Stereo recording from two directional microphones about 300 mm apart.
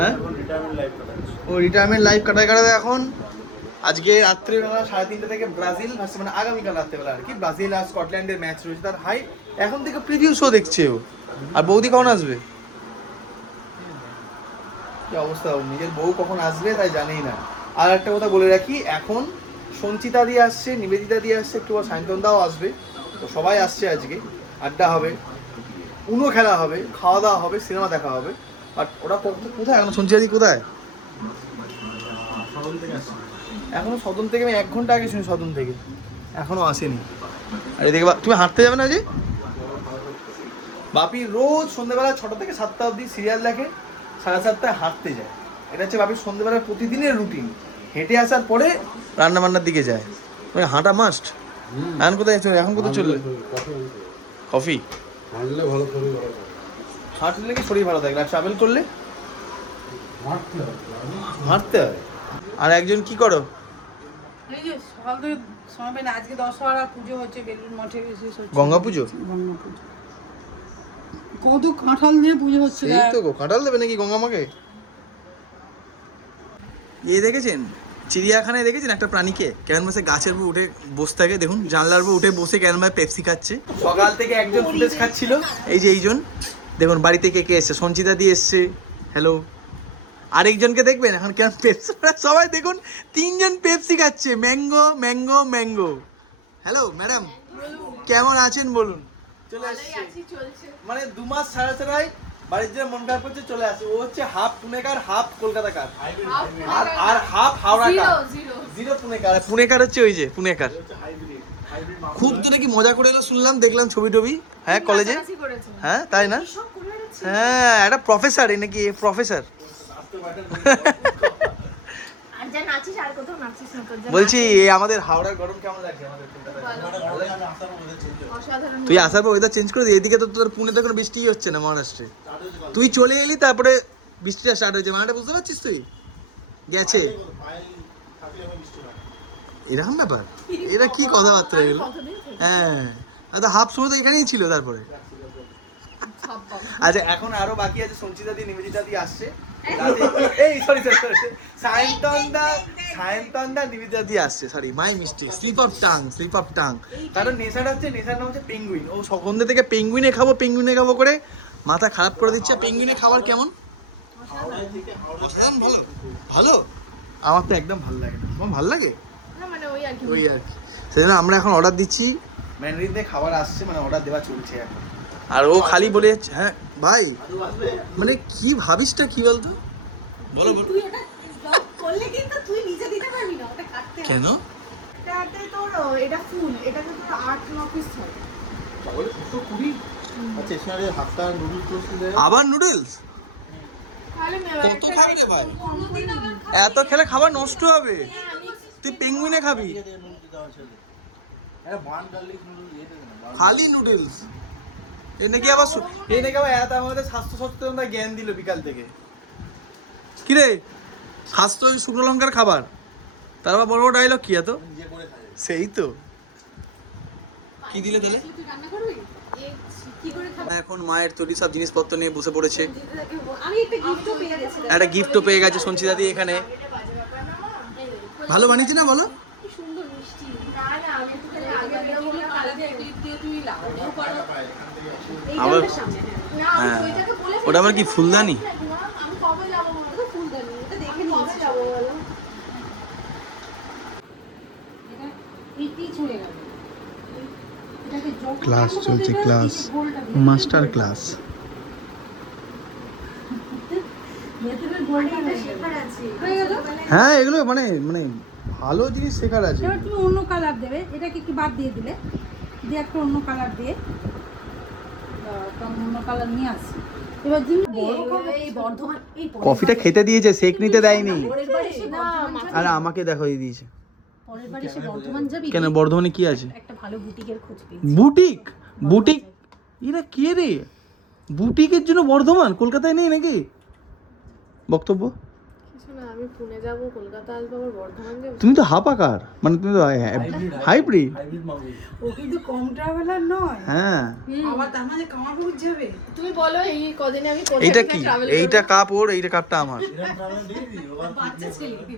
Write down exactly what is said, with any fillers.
হ্যাঁ ও retirement live কাটায় কাটাতে এখন আজকে রাত্রিবেলা সাড়ে তিনটা থেকে ব্রাজিল আসছে, মানে আগামীকাল রাত্রিবেলা আর কি ব্রাজিল আর স্কটল্যান্ডের ম্যাচ রয়েছে। তার হাই এখন থেকে প্রিভিউ শো দেখছে ও। আর বৌদি কখন আসবে? কি অবস্থা, নিজের বউ কখন আসবে তাই জানেই না। আর একটা কথা বলে রাখি, এখন সঞ্চিতা দিয়ে আসছে, নিবেদিতা দিয়ে আসছে, একটু সায়ন্তনদাও আসবে, তো সবাই আসছে আজকে। আড্ডা হবে, উনো খেলা হবে, খাওয়া দাওয়া হবে, সিনেমা দেখা হবে। আর ওরা কোথায় এখন? সঞ্চিতা দি কোথায়? এখনো সদন থেকে আমি এক ঘন্টা আগে শুনি, সদন থেকে এখনো আসেনি। আর এদিকে তুমি হাঁটতে যাবে না? যে বাপি রোজ সন্ধ্যেবেলা ছটা থেকে সাতটা অবধি সিরিয়াল দেখে, সাড়ে সাতটায় হাঁটতে যায়। এটা হচ্ছে বাপির সন্ধ্যেবেলার প্রতিদিনের রুটিন। হেঁটে আসার পরে রান্না বান্নার দিকে যায়, মানে হাঁটা মাস্ট। এখন কোথায় চলে? এখন কোথায় চললে? কফি হাঁটলে ভালো, হাঁটলে কি শরীর ভালো থাকে। আর ট্রাভেল করলে হাঁটতে হয়। আর একজন কি করো? এই যে সকাল থেকে সময় পেলে, আজকে দশহরা পুজো হচ্ছে বেলুড় মঠে, গঙ্গা পুজো। গঙ্গা পুজো কত কাঁঠাল দিয়ে পুজো হচ্ছে। এই তো কাঁঠাল দেবে নাকি গঙ্গা মাকে? এই দেখেছেন চিড়িয়াখানায়, দেখেছেন একটা প্রাণীকে কেমন বসে গাছের উপর উঠে বসে থাকে। দেখুন জানলার উপর উঠে বসে কেমন ভাবে পেপসি খাচ্ছে। সকাল থেকে একজন ফুটেজ খাচ্ছিল, এই যে এইজন দেখুন। বাড়িতে কে কে এসছে? সঞ্চিতা দিয়ে এসছে, হ্যালো। আরেকজনকে দেখবেন এখন কেমন পেপসি, সবাই দেখুন তিনজন পেপসি খাচ্ছে। Mango mango mango. Hello madam, কেমন আছেন বলুন? চলে আসছে, মানে দু মাস ছাড়া ছাড়াই বাড়ির যে মন খারাপ করছে চলে আসে। ও হচ্ছে হাফ পুনেকার, হাফ কলকাতাকার, আর হাফ হাওড়াকার, জিরো পুনেকার। পুনেকার হচ্ছে ওই যে পুনেকার। খুব তো নাকি মজা করে এলো শুনলাম, দেখলাম ছবি টবি। হ্যাঁ কলেজে, হ্যাঁ তাই না? হ্যাঁ একটা প্রফেসর, এই নাকি প্রফেসর। বলছি আমাদের হাওড়ার গরম কেমন লাগছে? তুই আসার পর ওয়েদার চেঞ্জ করে দিই। এদিকে তো তোর পুনেতে কোনো বৃষ্টিই হচ্ছে না, মহারাষ্ট্রে। তুই চলে এলি তারপরে বৃষ্টিটা স্টার্ট হয়েছে, মানেটা বুঝতে পারছিস? তুই গেছে এরকম ব্যাপার। এটা কি কথাবার্তা এগুলো? হ্যাঁ আচ্ছা, হাফ সময় তো এখানেই ছিল। তারপরে আচ্ছা এখন আরো বাকি আছে, সঞ্চিতা দি, নিবেদিতা দি আসছে। এই সরি সরি সায়ন্তনদা, সায়ন্তনদা নিবেদিতা দি আসছে। Sorry my mistake, slip of tongue, slip of tongue. কারণ নেশাটা হচ্ছে, নেশার নাম হচ্ছে পেঙ্গুইন। ও সন্ধ্যে থেকে পেঙ্গুইনে খাবো, পেঙ্গুইনে খাবো করে মাথা খারাপ করে দিচ্ছে। পেঙ্গুইনে খাবার কেমন? অসাধারণ ভালো ভালো আমার তো একদম ভালো লাগে না তোমার ভালো লাগে না মানে ওই আর কি ওই আর কি সেজন্য আমরা এখন অর্ডার দিচ্ছি ম্যান্ডারিনতে খাবার আসছে মানে অর্ডার দেওয়া চলছে এখন আর ও খালি বলে যাচ্ছে হ্যাঁ ভাই মানে কি ভাবিসটা কি বলতো বলো বলো তুই এটা ব্লগ করলে কিন্তু তুই নিজে দিতে পারবি না ওটা কাটতে হবে কেন এটাতে তোর এটা ফুল এটাতে তোর আট নয় পিস হবে তাহলে কত কুড়ি আচ্ছা এখানে হাফটা নুডলস তো আবার নুডলস তাহলে কত খাবে রে ভাই এত খেলে খাবার নষ্ট হবে তুই পেঙ্গুইনে খাবি আরে বান গার্লিক নুডলস দিয়ে দে না খালি নুডলস এনে কি আবার এনে কি আবার এত আমাদের স্বাস্থ্য সচেতনতা জ্ঞান দিল বিকাল থেকে কি রে স্বাস্থ্য শুকনো লঙ্কার খাবার তারপর বড় বড় ডায়লগ কি এত নিজে করে খায় সেই তো কি দিলে তাহলে তুই রান্না করবি কি করে খাবে এখন মায়ের তৈরি সব জিনিসপত্র নিয়ে বসে পড়েছে আমি একটা গিফটও পেয়ে গেছি একটা গিফটও পেয়ে গেছে সঞ্চিতা দি এখানে ভালো বানিয়েছি না বলো কি সুন্দর মিষ্টি না না আমি তো আগে আগে বলে কালা দিয়ে ক্লিপ দিয়ে তুই লাগাও করো আবার না ওইটাকে বলে ওটা আমার কি ফুলদানি আমি কবে যাব বলো তো ফুলদানি এটা দেখে নিয়েছি যাব বলো এটা ইতি ছুঁয়ে গেল এটাকে জব ক্লাস চলছে ক্লাস মাস্টার ক্লাস মেথডের গোল্ডটা শেখার আছে হয়ে গেল হ্যাঁ এগুলো মানে মানে ভালো জিনিস শেখার আছে এবার তুমি অন্য কালার দেবে এটাকে কি বাদ দিয়ে দিলে দিয়ে একটা অন্য কালার দিয়ে অন্য কালার নিয়ে আসি এবার এই বর্ধমান এই কফিটা খেতে দিয়েছে শেক নিতে দেয়নি আরে আমাকে দেখো দিয়ে দিয়েছে পরের বারে সে বর্ধমান যাবি কেন বর্ধমানে কি আছে একটা ভালো বুটিকের খোঁজ পেয়েছি বুটিক বুটিক এরা কে রে বুটিকের জন্য বর্ধমান কলকাতায় নেই নাকি বক্তব্য কিছু না আমি পুনে যাব কলকাতা আসবো আবার বর্ধমান যাব তুমি তো হাপাকার মানে তুমি তো হাইব্রিড ও কিন্তু কম ট্রাভেলার নয় হ্যাঁ আবার তার মানে কামারপুর যাবে তুমি বলো এই কদিনে আমি কলকাতা ট্রাভেল এইটা কি এইটা কাপ ওর এইটা কাপটা আমার বাচ্চা ছেলে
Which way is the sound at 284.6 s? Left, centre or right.
Centre.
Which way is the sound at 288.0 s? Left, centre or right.
Centre.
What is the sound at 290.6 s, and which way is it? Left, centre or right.
Speech, centre.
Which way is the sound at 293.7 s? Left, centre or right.
Centre.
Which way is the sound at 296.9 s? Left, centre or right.
Centre.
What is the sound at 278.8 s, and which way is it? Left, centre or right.
Speech, centre.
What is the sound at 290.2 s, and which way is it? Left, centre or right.
Speech, centre.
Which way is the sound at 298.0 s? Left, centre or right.
Left.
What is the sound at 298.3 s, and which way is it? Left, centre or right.
Speech, centre.